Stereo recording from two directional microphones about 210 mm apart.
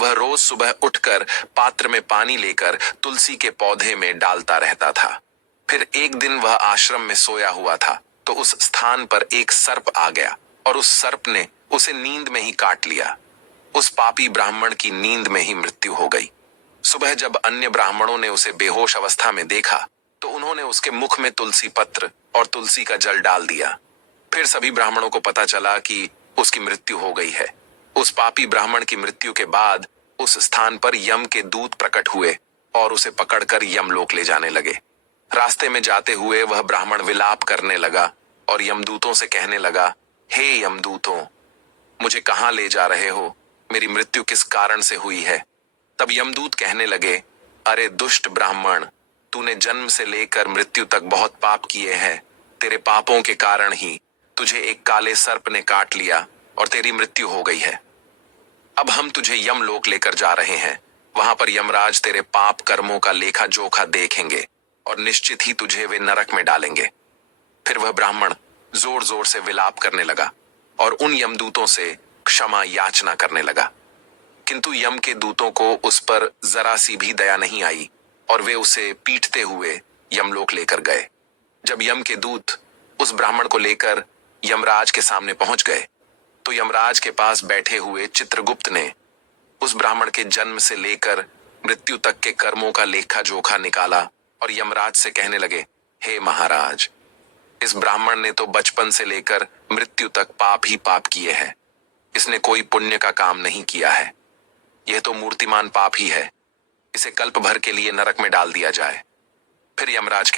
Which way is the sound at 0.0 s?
45° right (ahead or behind).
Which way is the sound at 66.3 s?
50° right (ahead or behind).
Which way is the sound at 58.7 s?
50° right (ahead or behind).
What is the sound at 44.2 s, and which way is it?
A man's voice, 50° right (ahead or behind).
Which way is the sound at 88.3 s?
50° right (ahead or behind).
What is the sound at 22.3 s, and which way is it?
Speech, 45° right (ahead or behind).